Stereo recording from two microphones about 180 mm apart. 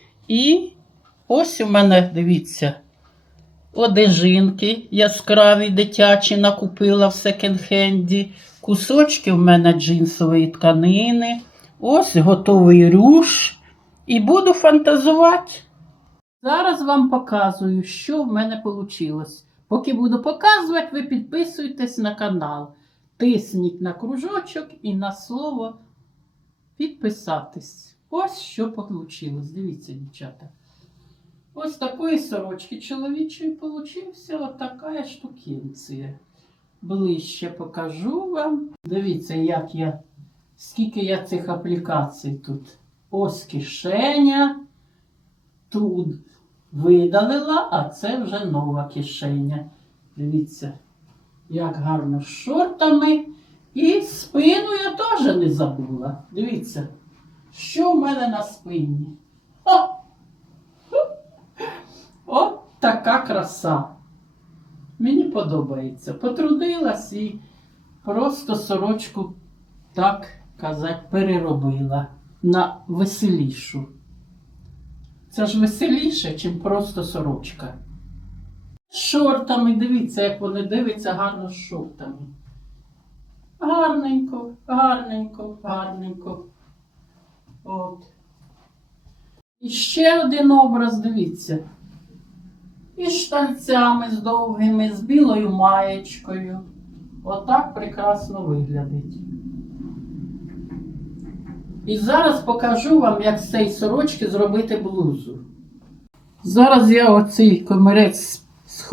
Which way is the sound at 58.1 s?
Centre (ahead or behind).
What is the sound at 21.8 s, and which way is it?
Speech, 5° right (ahead or behind).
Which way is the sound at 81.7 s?
25° right (ahead or behind).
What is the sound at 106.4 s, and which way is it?
Speech, centre (ahead or behind).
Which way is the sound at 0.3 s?
10° left (ahead or behind).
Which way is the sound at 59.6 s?
15° right (ahead or behind).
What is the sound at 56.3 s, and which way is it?
Speech, 15° right (ahead or behind).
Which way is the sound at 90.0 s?
5° right (ahead or behind).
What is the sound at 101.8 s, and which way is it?
A woman's voice, 5° right (ahead or behind).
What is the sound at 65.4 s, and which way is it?
Speech, 10° right (ahead or behind).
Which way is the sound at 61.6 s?
10° right (ahead or behind).